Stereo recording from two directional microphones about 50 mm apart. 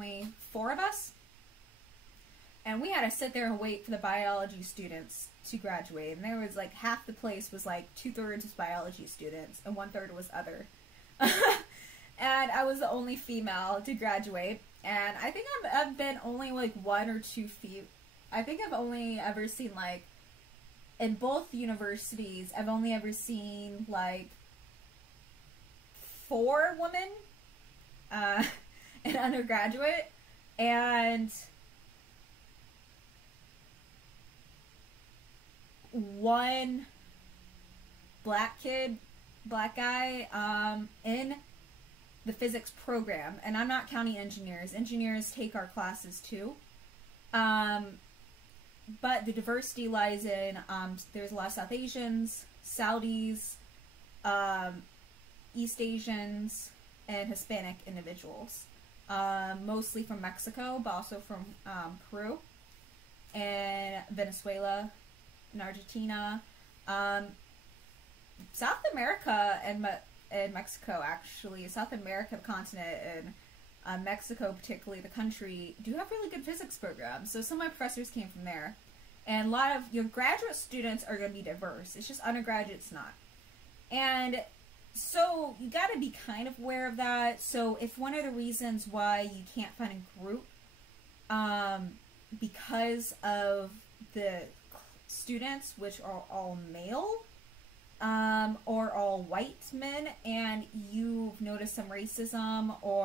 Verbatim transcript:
only four of us. And we had to sit there and wait for the biology students to graduate. And there was like half the place was like two-thirds was biology students and one-third was other. And I was the only female to graduate. And I think I've, I've been only like one or two feet. I think I've only ever seen like, in both universities, I've only ever seen like four women uh, in undergraduate. And one black kid, black guy um, in the physics program, and I'm not counting engineers. Engineers take our classes too. Um, but the diversity lies in, um, there's a lot of South Asians, Saudis, um, East Asians, and Hispanic individuals. Um, mostly from Mexico, but also from um, Peru, and Venezuela, and Argentina. Um, South America and, Me and Mexico, actually, South America continent and uh, Mexico, particularly the country, do have really good physics programs. So some of my professors came from there. And a lot of your graduate students are going to be diverse. It's just undergraduates not. And so you got to be kind of aware of that. So if one of the reasons why you can't find a group um, because of the students, which are all male, um, or all white men, and you've noticed some racism or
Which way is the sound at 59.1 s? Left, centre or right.
Left.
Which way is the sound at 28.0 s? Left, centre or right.
Left.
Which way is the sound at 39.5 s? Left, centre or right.
Left.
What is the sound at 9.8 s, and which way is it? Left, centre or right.
Speech, left.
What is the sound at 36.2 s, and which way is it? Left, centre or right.
A woman's voice, left.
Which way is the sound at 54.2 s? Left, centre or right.
Left.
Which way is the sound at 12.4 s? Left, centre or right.
Left.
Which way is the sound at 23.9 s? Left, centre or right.
Left.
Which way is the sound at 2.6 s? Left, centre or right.
Left.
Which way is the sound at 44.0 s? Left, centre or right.
Left.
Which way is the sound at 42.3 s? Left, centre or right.
Left.